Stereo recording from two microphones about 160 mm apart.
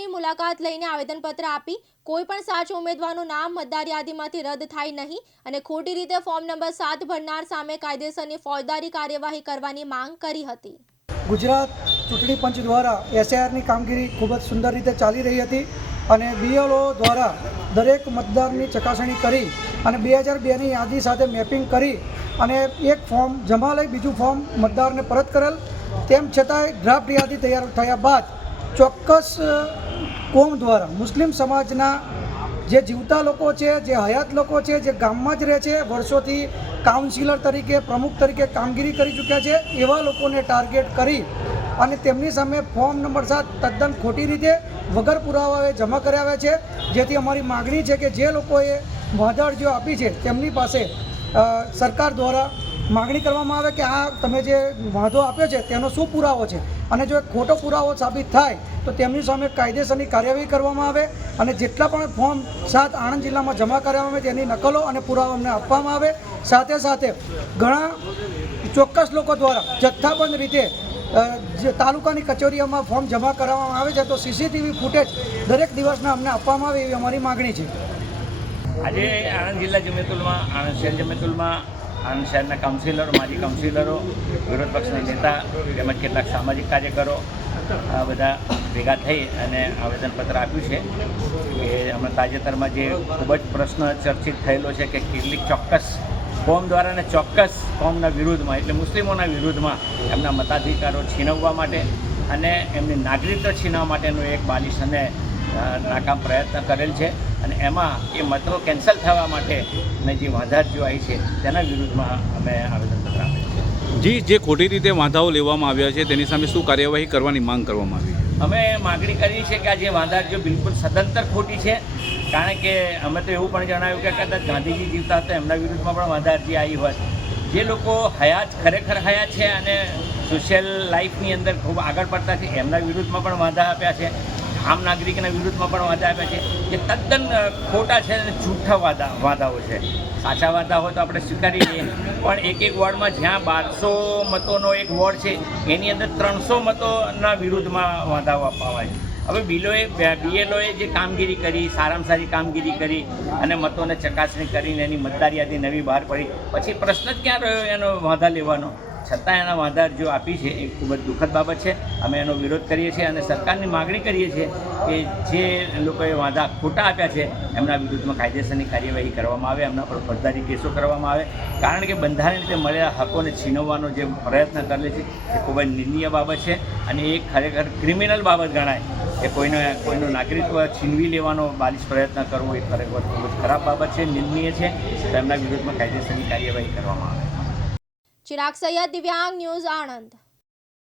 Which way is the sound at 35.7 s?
15° right (ahead or behind).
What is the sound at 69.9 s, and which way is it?
A man's voice, 10° right (ahead or behind).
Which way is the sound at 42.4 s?
10° right (ahead or behind).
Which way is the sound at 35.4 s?
35° right (ahead or behind).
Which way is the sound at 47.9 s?
10° right (ahead or behind).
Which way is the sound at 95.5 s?
10° right (ahead or behind).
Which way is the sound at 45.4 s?
35° right (ahead or behind).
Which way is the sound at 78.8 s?
10° right (ahead or behind).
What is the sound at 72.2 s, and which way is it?
Speech, 10° right (ahead or behind).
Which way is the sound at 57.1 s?
10° right (ahead or behind).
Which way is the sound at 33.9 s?
10° right (ahead or behind).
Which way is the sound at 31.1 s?
15° right (ahead or behind).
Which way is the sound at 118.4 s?
10° right (ahead or behind).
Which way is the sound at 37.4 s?
10° right (ahead or behind).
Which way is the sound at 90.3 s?
15° right (ahead or behind).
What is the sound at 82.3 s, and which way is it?
Speech, 15° right (ahead or behind).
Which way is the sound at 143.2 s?
10° right (ahead or behind).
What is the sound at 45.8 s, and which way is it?
A woman's voice, 15° right (ahead or behind).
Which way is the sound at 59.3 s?
10° right (ahead or behind).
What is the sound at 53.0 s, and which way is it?
A man's voice, 15° right (ahead or behind).